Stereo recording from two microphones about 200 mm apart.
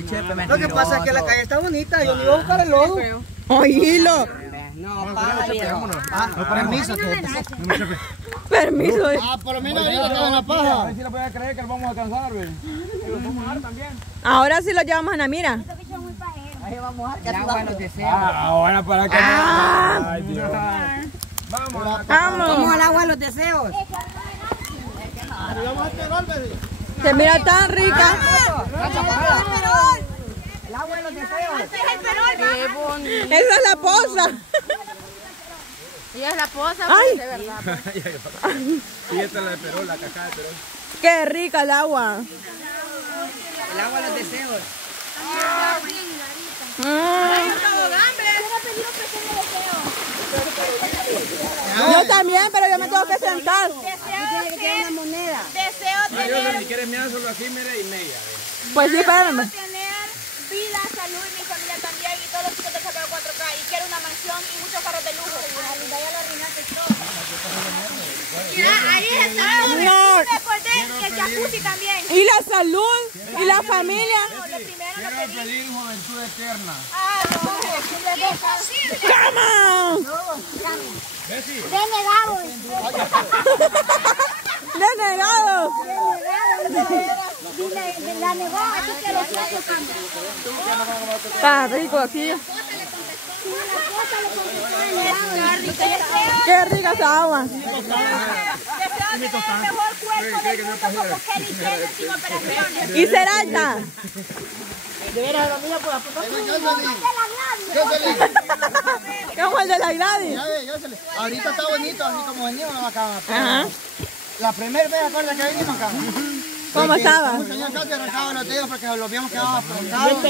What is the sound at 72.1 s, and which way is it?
Speech, 25° right (ahead or behind).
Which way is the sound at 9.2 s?
35° right (ahead or behind).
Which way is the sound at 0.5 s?
65° right (ahead or behind).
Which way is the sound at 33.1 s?
30° right (ahead or behind).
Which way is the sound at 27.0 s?
20° right (ahead or behind).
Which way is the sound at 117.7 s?
5° left (ahead or behind).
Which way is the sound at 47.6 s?
45° left (ahead or behind).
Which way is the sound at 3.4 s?
40° right (ahead or behind).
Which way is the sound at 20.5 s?
35° left (ahead or behind).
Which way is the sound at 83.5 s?
25° right (ahead or behind).